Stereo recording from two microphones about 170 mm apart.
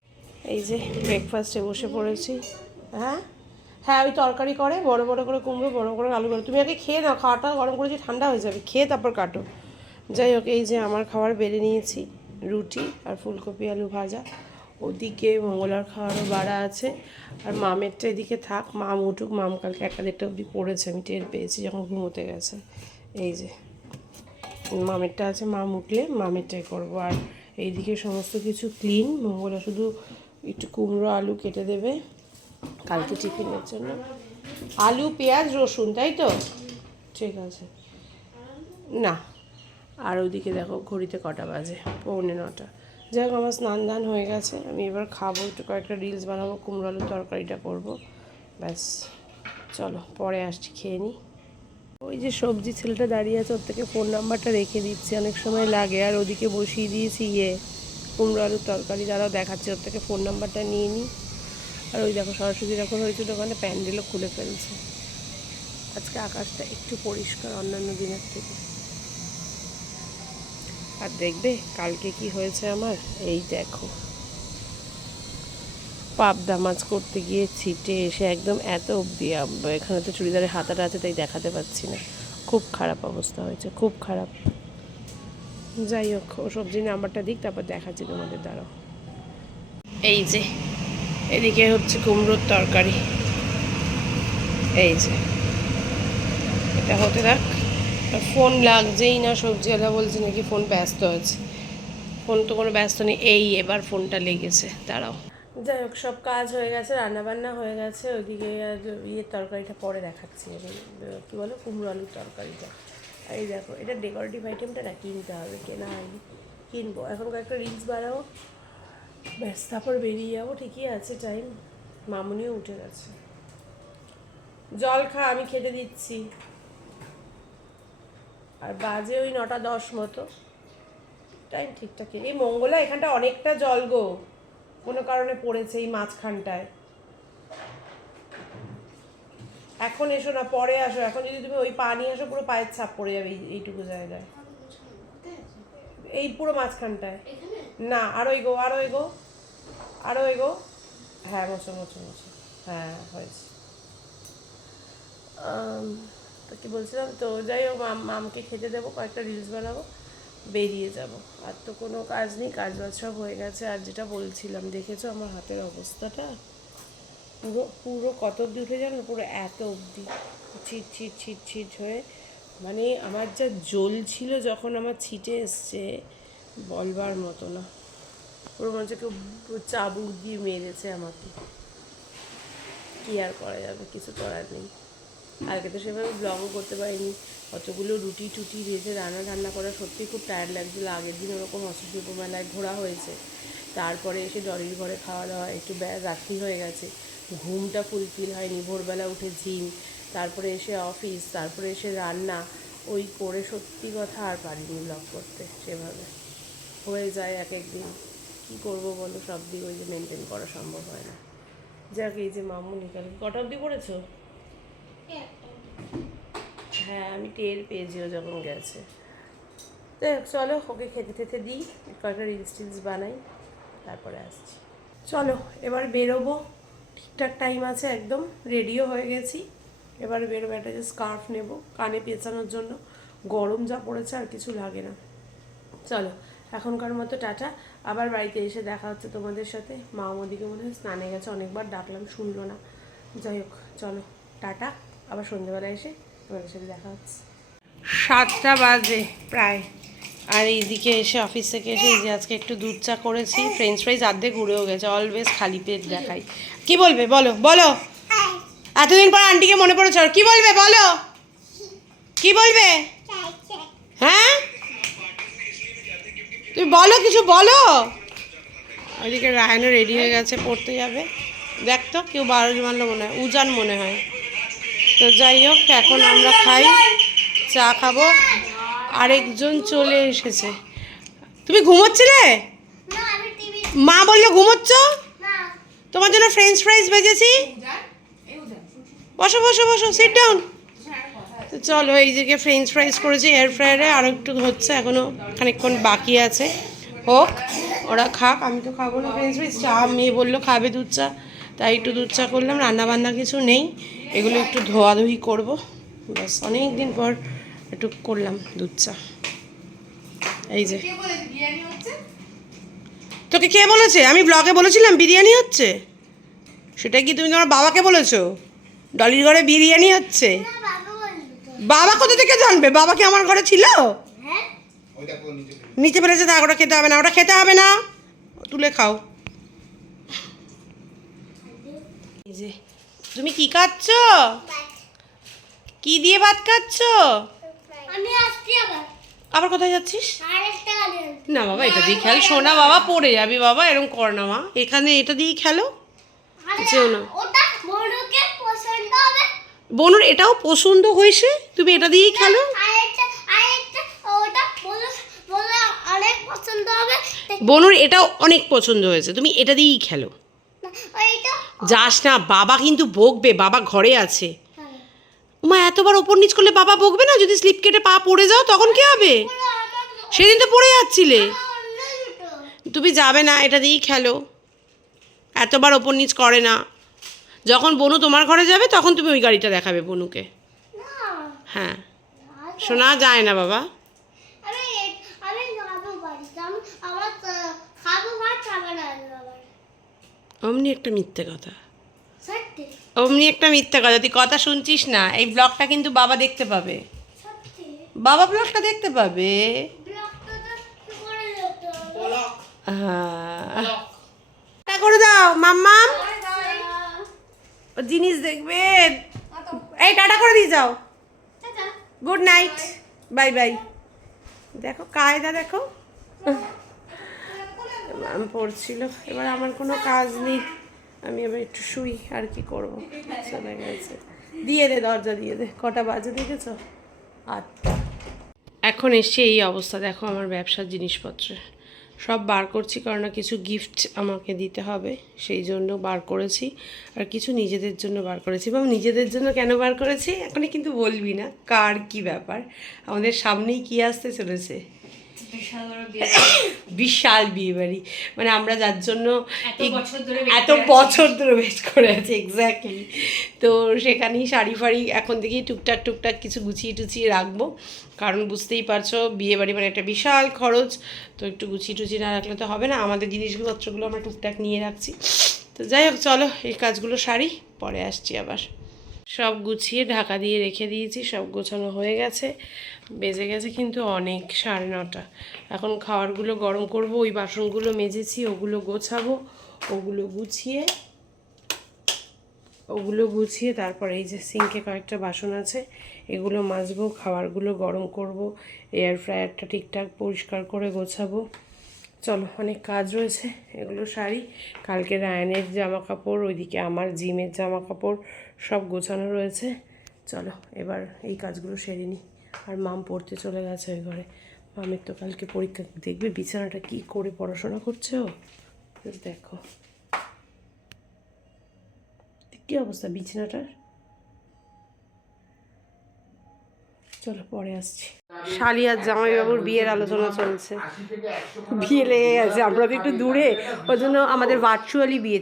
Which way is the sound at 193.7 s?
20° left (ahead or behind).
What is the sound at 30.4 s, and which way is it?
A woman's voice, 20° right (ahead or behind).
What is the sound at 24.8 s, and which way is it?
Speech, centre (ahead or behind).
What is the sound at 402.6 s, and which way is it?
A woman's voice, 10° right (ahead or behind).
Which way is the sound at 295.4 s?
Centre (ahead or behind).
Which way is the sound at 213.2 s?
40° right (ahead or behind).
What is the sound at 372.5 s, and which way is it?
A woman's voice, 20° left (ahead or behind).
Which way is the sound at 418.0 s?
15° left (ahead or behind).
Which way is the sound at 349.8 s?
5° right (ahead or behind).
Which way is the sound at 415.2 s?
5° left (ahead or behind).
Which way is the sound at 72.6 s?
15° right (ahead or behind).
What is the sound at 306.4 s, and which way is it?
A woman's voice, 20° left (ahead or behind).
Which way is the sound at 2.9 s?
15° right (ahead or behind).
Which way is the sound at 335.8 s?
Centre (ahead or behind).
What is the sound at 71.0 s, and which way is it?
Speech, 10° left (ahead or behind).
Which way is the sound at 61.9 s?
10° left (ahead or behind).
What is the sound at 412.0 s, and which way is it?
A woman's voice, 15° left (ahead or behind).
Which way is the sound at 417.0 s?
15° left (ahead or behind).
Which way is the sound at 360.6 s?
15° left (ahead or behind).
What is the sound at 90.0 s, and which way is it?
Speech, 5° left (ahead or behind).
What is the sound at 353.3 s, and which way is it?
Child singing, 15° left (ahead or behind).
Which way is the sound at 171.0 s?
45° left (ahead or behind).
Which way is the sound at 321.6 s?
10° left (ahead or behind).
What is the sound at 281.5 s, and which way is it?
Speech, 10° left (ahead or behind).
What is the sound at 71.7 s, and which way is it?
Speech, 5° left (ahead or behind).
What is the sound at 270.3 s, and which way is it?
Speech, centre (ahead or behind).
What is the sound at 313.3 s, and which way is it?
A woman's voice, 10° left (ahead or behind).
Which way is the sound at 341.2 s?
10° left (ahead or behind).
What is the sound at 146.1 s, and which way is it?
Speech, 30° left (ahead or behind).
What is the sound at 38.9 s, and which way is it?
A woman's voice, 25° right (ahead or behind).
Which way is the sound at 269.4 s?
15° left (ahead or behind).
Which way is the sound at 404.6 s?
5° left (ahead or behind).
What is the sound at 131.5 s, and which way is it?
A man's voice, 25° left (ahead or behind).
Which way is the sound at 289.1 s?
10° left (ahead or behind).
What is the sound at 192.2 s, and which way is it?
Speech, 20° left (ahead or behind).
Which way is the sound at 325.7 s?
15° left (ahead or behind).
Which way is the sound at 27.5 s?
5° left (ahead or behind).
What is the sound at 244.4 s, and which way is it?
A woman's voice, 20° left (ahead or behind).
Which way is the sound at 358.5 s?
10° right (ahead or behind).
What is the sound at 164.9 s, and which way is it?
Speech, 25° left (ahead or behind).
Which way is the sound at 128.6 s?
25° left (ahead or behind).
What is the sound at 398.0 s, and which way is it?
A woman's voice, 10° right (ahead or behind).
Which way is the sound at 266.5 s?
5° right (ahead or behind).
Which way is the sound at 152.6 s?
25° left (ahead or behind).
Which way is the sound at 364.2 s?
5° right (ahead or behind).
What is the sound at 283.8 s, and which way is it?
Speech, 15° left (ahead or behind).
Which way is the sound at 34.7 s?
30° right (ahead or behind).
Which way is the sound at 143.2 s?
30° left (ahead or behind).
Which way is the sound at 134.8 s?
30° left (ahead or behind).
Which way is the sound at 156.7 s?
20° left (ahead or behind).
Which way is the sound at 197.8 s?
25° left (ahead or behind).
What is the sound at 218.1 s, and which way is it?
Speech, 15° left (ahead or behind).